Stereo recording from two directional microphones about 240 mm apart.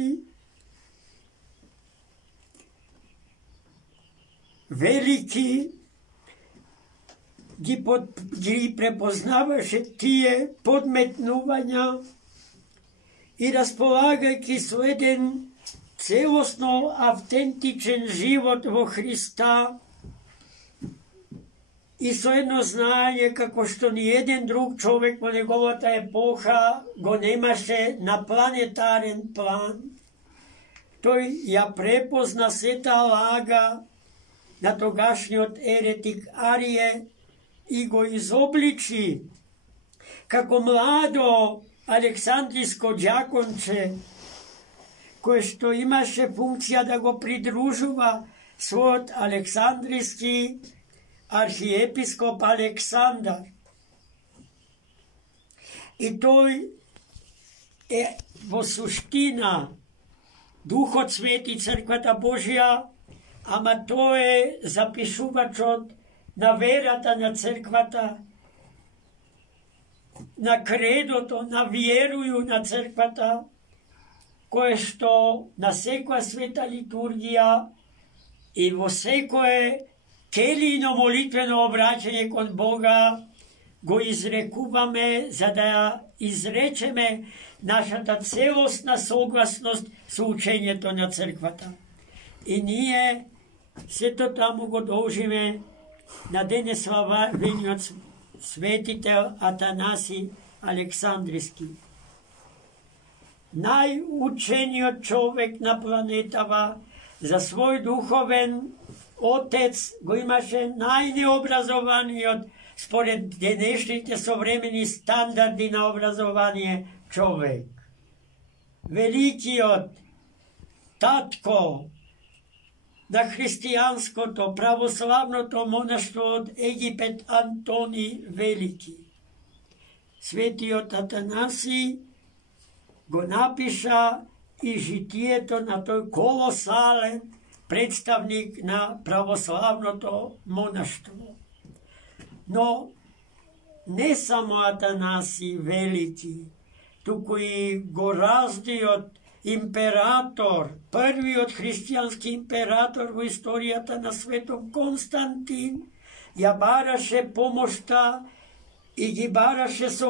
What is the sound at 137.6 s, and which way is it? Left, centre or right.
Speech, right.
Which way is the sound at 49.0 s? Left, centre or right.
Right.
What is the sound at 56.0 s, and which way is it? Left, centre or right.
Speech, right.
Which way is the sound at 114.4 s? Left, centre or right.
Right.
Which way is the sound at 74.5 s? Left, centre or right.
Right.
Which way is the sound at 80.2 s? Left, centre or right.
Right.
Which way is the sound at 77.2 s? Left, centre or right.
Right.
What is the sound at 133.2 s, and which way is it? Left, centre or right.
Speech, right.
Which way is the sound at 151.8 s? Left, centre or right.
Right.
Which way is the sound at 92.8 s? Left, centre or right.
Right.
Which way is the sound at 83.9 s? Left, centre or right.
Right.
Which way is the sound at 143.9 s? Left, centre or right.
Right.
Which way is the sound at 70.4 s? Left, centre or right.
Right.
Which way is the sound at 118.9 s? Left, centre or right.
Right.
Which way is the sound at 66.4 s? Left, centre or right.
Right.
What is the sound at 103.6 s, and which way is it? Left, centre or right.
Speech, right.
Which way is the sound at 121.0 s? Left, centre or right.
Right.